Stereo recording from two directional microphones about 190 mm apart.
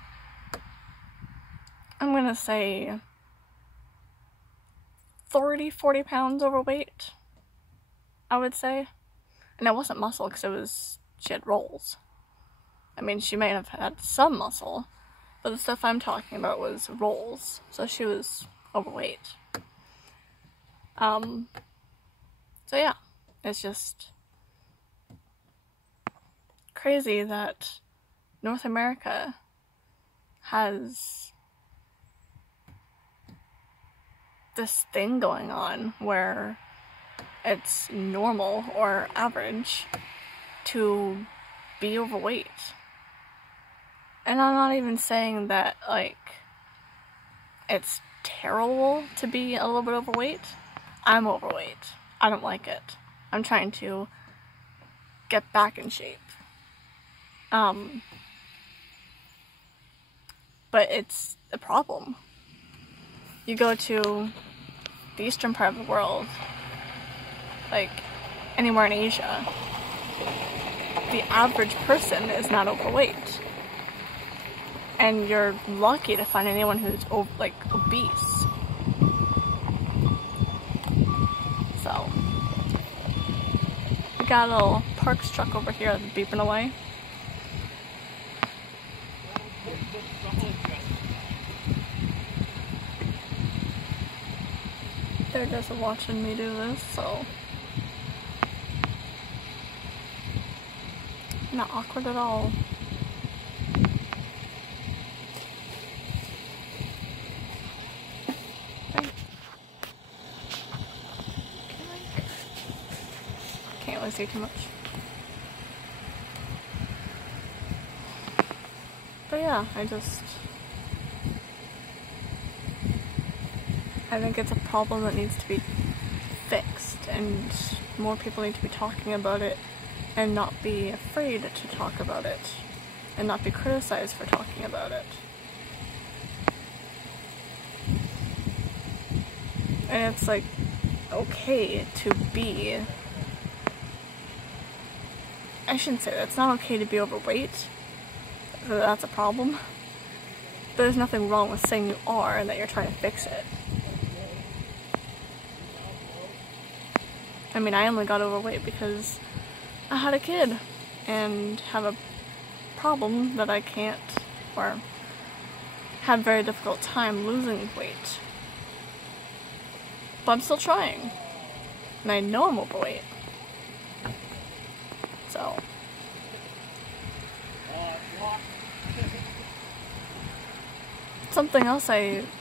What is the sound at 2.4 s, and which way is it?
Speech, 10° right (ahead or behind).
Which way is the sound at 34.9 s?
10° right (ahead or behind).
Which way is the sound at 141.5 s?
10° right (ahead or behind).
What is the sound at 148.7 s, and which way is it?
Speech, 5° right (ahead or behind).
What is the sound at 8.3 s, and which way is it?
Speech, 10° right (ahead or behind).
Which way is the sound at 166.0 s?
5° right (ahead or behind).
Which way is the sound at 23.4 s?
10° right (ahead or behind).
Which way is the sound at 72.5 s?
10° right (ahead or behind).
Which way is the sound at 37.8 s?
5° right (ahead or behind).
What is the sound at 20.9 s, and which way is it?
Speech, 15° right (ahead or behind).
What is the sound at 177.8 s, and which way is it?
Vehicle, 45° right (ahead or behind).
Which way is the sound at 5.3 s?
10° right (ahead or behind).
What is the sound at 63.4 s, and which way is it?
Speech, 5° right (ahead or behind).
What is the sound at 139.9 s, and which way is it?
Speech, 10° right (ahead or behind).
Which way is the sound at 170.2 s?
5° right (ahead or behind).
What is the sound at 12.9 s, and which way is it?
Speech, 10° right (ahead or behind).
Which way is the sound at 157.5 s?
5° right (ahead or behind).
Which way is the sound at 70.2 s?
40° right (ahead or behind).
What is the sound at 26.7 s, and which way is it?
Speech, 10° right (ahead or behind).